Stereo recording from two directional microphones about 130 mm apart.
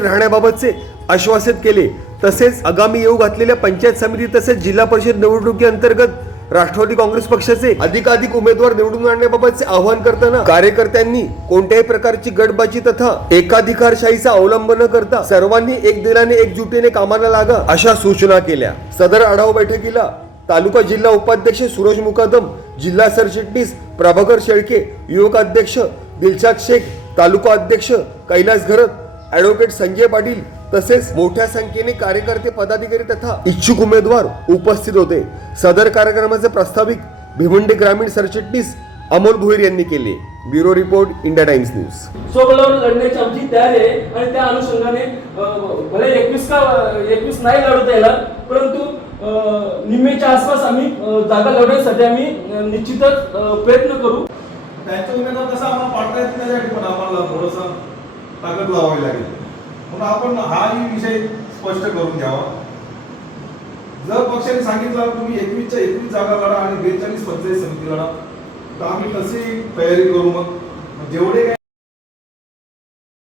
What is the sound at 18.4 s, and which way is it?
A man's voice, 25° right (ahead or behind).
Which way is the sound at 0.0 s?
25° right (ahead or behind).